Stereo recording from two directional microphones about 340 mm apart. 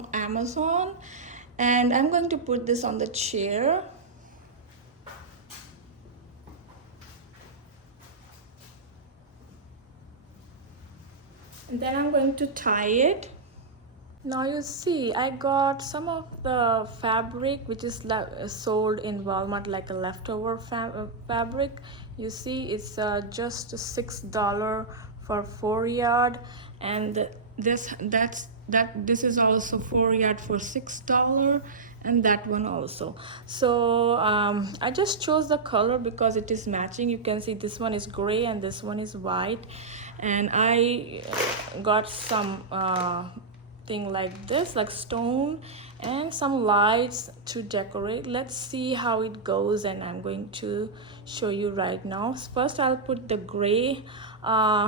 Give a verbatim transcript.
Amazon, and I'm going to put this on the chair. And then I'm going to tie it. Now you see I got some of the fabric which is sold in Walmart, like a leftover fa fabric. You see it's uh, just six dollars for four yard, and this that's that this is also four yard for six dollars, and that one also. So um, I just chose the color because it is matching. You can see this one is gray and this one is white, and I got some uh, thing like this, like stone and some lights to decorate. Let's see how it goes, and I'm going to show you right now. First I'll put the gray uh,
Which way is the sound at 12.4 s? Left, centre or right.
Right.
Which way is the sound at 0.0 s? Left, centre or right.
Right.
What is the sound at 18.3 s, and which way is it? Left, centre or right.
A woman's voice, centre.